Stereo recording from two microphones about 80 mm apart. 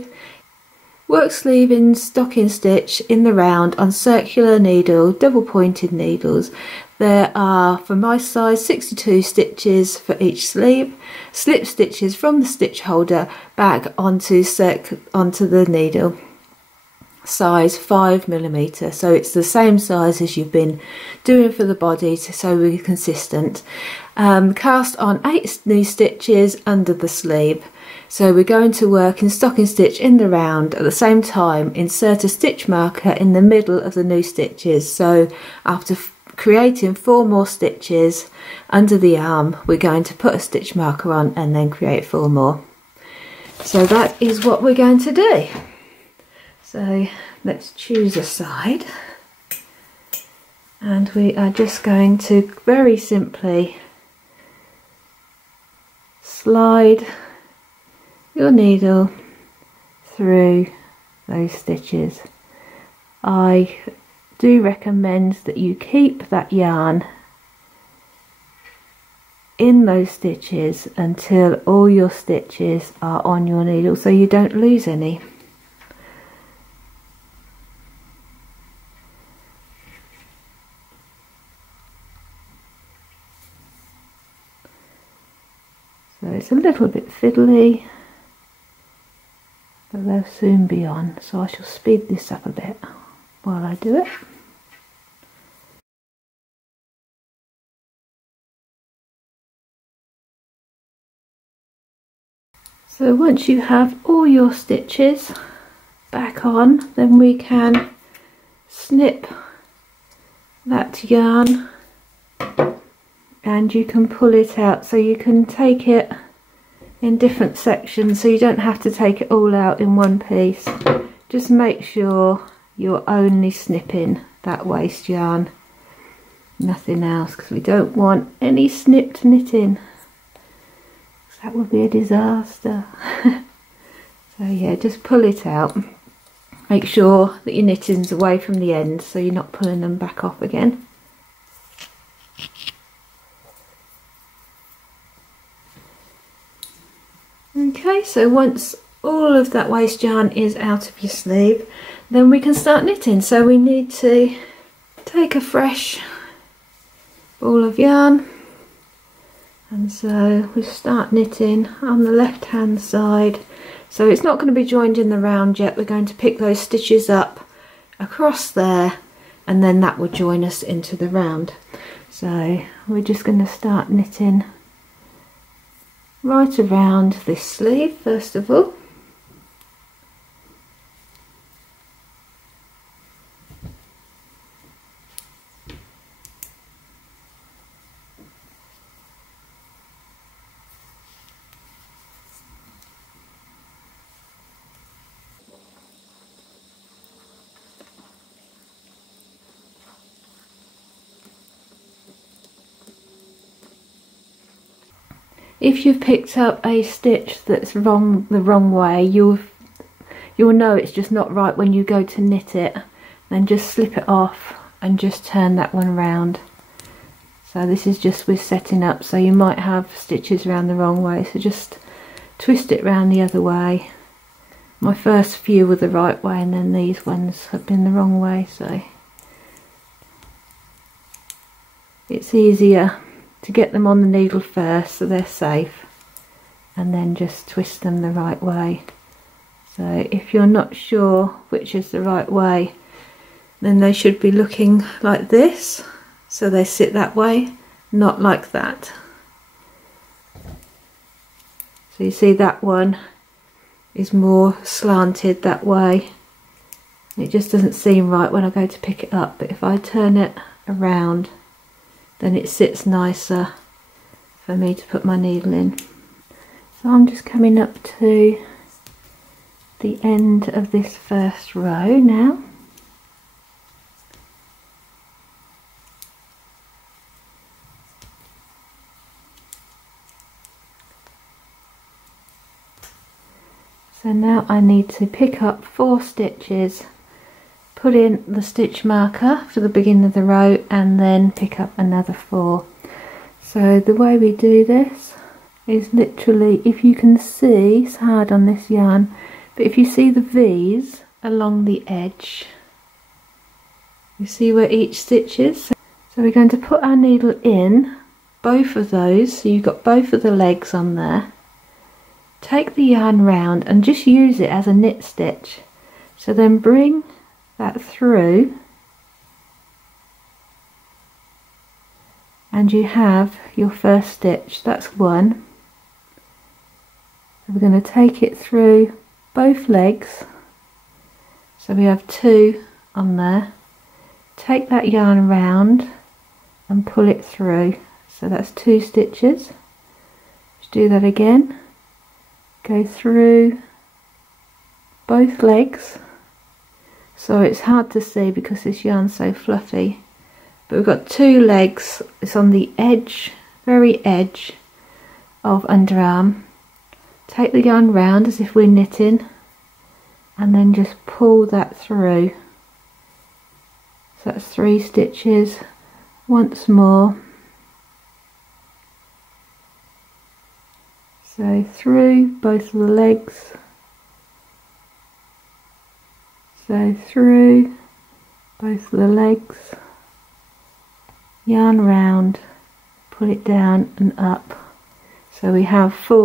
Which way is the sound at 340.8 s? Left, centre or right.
Centre.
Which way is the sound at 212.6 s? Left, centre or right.
Centre.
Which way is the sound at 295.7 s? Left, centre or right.
Right.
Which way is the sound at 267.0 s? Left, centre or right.
Centre.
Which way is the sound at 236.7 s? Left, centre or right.
Centre.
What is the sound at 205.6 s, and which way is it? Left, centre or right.
Speech, centre.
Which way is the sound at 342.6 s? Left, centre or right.
Centre.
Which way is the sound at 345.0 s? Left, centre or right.
Centre.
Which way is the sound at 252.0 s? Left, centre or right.
Centre.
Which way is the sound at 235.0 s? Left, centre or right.
Centre.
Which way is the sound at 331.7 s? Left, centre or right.
Centre.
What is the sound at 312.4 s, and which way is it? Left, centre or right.
Speech, centre.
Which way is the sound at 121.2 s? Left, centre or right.
Centre.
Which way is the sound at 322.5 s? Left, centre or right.
Centre.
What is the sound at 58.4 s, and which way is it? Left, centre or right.
Speech, centre.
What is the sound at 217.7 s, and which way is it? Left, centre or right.
Speech, centre.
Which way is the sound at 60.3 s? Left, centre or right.
Centre.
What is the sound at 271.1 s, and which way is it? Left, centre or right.
Speech, centre.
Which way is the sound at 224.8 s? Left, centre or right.
Centre.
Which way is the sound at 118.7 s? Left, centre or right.
Centre.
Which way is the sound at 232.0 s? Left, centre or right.
Centre.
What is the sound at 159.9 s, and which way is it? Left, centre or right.
Speech, centre.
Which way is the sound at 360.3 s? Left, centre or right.
Centre.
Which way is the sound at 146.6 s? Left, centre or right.
Centre.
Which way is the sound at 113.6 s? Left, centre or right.
Centre.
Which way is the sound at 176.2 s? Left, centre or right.
Centre.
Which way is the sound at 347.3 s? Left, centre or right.
Centre.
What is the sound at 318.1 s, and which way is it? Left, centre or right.
Speech, centre.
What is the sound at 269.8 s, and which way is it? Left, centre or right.
Speech, centre.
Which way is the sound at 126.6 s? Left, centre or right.
Centre.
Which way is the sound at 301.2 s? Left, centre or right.
Centre.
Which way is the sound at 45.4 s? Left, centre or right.
Centre.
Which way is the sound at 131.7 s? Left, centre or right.
Centre.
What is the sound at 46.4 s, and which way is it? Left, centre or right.
Speech, centre.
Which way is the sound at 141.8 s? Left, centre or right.
Centre.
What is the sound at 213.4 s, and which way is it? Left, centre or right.
Speech, centre.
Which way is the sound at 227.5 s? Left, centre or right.
Centre.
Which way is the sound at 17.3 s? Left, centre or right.
Centre.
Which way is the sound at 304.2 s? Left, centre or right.
Centre.